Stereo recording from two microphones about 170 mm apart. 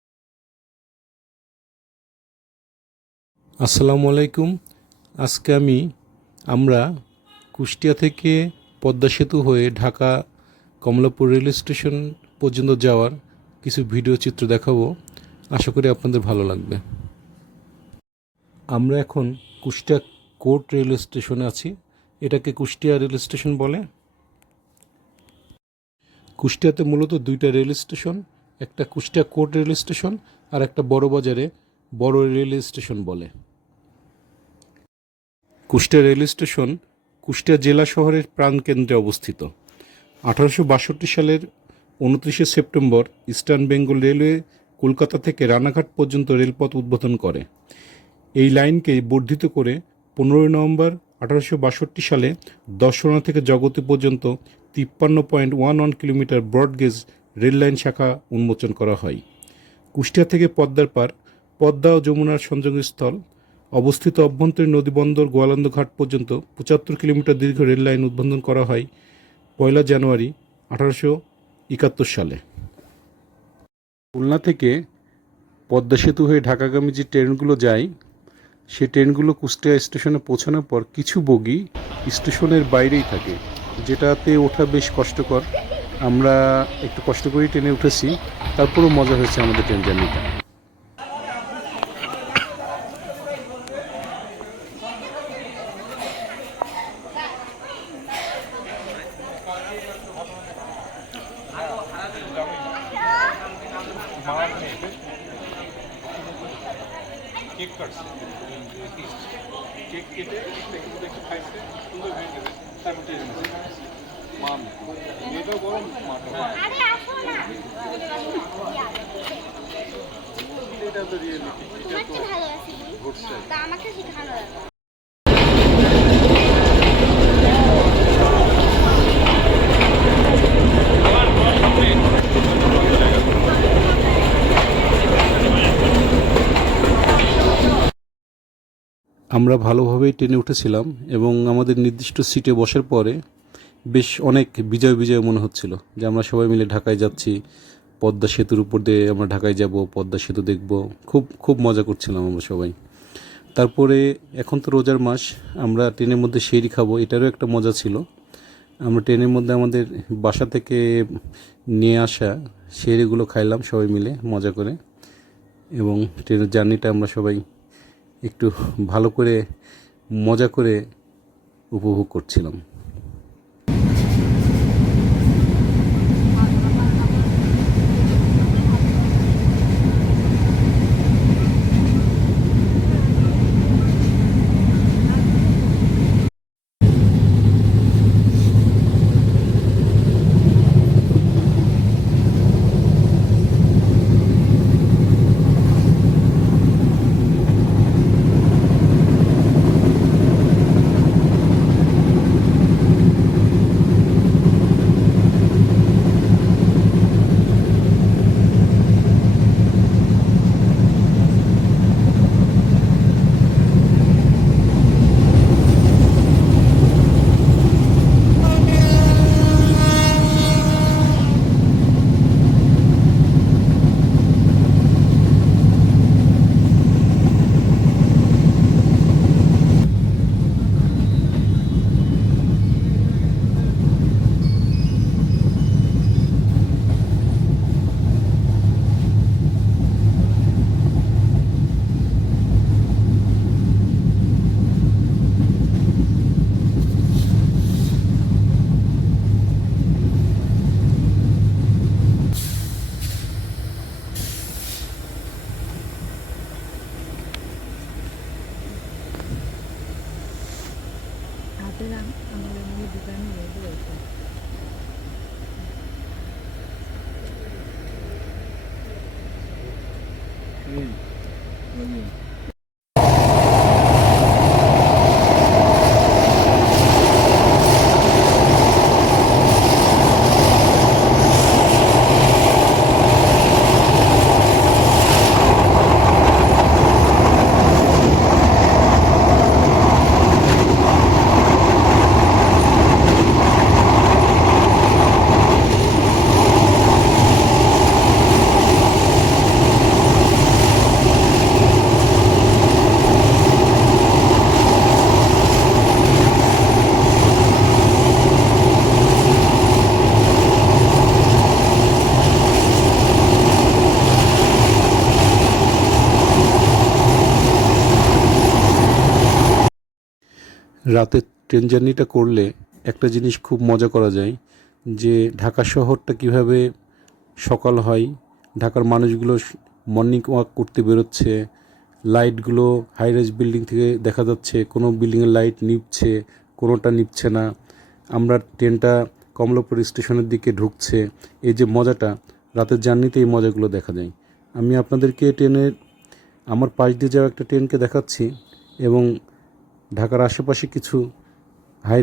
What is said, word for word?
আসসালামু আলাইকুম। আজকে আমি আমরা কুষ্টিয়া থেকে পদ্মা সেতু হয়ে ঢাকা কমলাপুর রেল স্টেশন পর্যন্ত যাওয়ার কিছু ভিডিও চিত্র দেখাবো। আশা করি আপনাদের ভালো লাগবে। আমরা এখন কুষ্টিয়া কোর্ট রেল স্টেশনে আছি। এটাকে কুষ্টিয়া রেল স্টেশন বলে। কুষ্টিয়াতে মূলত দুইটা রেল স্টেশন, একটা কুষ্টিয়া কোর্ট রেল স্টেশন আর একটা বড় বাজারে বড় রেল স্টেশন বলে। কুষ্টিয়া রেল স্টেশন কুষ্টিয়া জেলা শহরের প্রাণকেন্দ্রে অবস্থিত। আঠারোশো বাষট্টি সালের উনত্রিশে September eastern Bengal railway Kolkata থেকে রানাঘাট পর্যন্ত রেলপথ উদ্বোধন করে। এই লাইনকে বর্ধিত করে পনেরোই নভেম্বর আঠারোশো বাষট্টি সালে দর্শনা থেকে জগতী পর্যন্ত তিপ্পান্ন point one one kilometre broad gauge rail line শাখা উন্মোচন করা হয়। কুষ্টিয়া থেকে পদ্মার পার, পদ্মা ও যমুনার সংযোগস্থল অবস্থিত অভ্যন্তরীণ নদীবন্দর গোয়ালন্দ ঘাট পর্যন্ত পঁচাত্তর কিলোমিটার দীর্ঘ রেল লাইন উদ্বোধন করা হয় পয়লা জানুয়ারি আঠারোশো একাত্তর সালে। খুলনা থেকে পদ্মা সেতু হয়ে ঢাকাগামী যে ট্রেনগুলো যায়, সে ট্রেনগুলো কুষ্টিয়া স্টেশনে পৌঁছানোর পর কিছু বগি স্টেশনের বাইরেই থাকে, যেটাতে ওঠা বেশ কষ্টকর। আমরা একটু কষ্ট করেই ট্রেনে উঠেছি, তারপরও মজা হয়েছে আমাদের ট্রেন জার্নিটা। কেক কাটছে, কেক কেটে একটু খাইছে, সুন্দর হয়ে গেছে। তারপর মা মেয়েটাও গরম, এটা তো রিয়েলিটি, এটা তো ঘটছে। আমরা ভালোভাবেই ট্রেনে উঠেছিলাম এবং আমাদের নির্দিষ্ট সিটে বসার পরে বেশ অনেক বিজয় বিজয় মনে হচ্ছিল যে আমরা সবাই মিলে ঢাকায় যাচ্ছি, পদ্মা সেতুর উপর দিয়ে আমরা ঢাকায় যাব, পদ্মা সেতু দেখব। খুব খুব মজা করছিলাম আমরা সবাই। তারপরে এখন তো রোজার মাস, আমরা ট্রেনের মধ্যে সেহরি খাবো, এটারও একটা মজা ছিল। আমরা ট্রেনের মধ্যে আমাদের বাসা থেকে নিয়ে আসা সেহরিগুলো খাইলাম সবাই মিলে মজা করে, এবং ট্রেনের জার্নিটা আমরা সবাই একটু ভালো করে মজা করে উপভোগ করছিলাম। রাতে ট্রেন জার্নিটা করলে একটা জিনিস খুব মজা করা যায় যে ঢাকা শহরটা কিভাবে সকাল হয়, ঢাকার মানুষগুলো মর্নিং ওয়াক করতে বেরোচ্ছে, লাইটগুলো হাই রাইজ বিল্ডিং থেকে দেখা যাচ্ছে, কোনো বিল্ডিংয়ের লাইট নিভছে, কোনোটা নিভছে না। আমরা ট্রেনটা কমলাপুর স্টেশনের দিকে ঢুকছে, এই যে মজাটা রাতের জার্নিতে এই মজাগুলো দেখা যায়। আমি আপনাদেরকে ট্রেনের আমার পাশ দিয়ে যাওয়া একটা ট্রেনকে দেখাচ্ছি এবং ঢাকার আশেপাশে কিছু হাই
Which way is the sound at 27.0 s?
35° right (ahead or behind).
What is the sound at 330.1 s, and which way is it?
Speech, 35° right (ahead or behind).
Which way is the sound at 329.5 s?
25° right (ahead or behind).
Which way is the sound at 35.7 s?
70° right (ahead or behind).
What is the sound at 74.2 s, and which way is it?
A man's voice, 35° right (ahead or behind).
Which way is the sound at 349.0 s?
5° right (ahead or behind).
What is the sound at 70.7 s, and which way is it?
Speech, 55° right (ahead or behind).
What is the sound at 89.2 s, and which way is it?
Speech, centre (ahead or behind).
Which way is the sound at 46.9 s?
45° right (ahead or behind).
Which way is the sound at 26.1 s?
35° right (ahead or behind).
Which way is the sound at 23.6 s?
50° right (ahead or behind).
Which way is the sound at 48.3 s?
60° right (ahead or behind).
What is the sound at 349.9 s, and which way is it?
Speech, 20° right (ahead or behind).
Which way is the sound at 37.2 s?
75° right (ahead or behind).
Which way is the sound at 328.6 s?
40° right (ahead or behind).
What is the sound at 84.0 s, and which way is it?
Speech, 25° right (ahead or behind).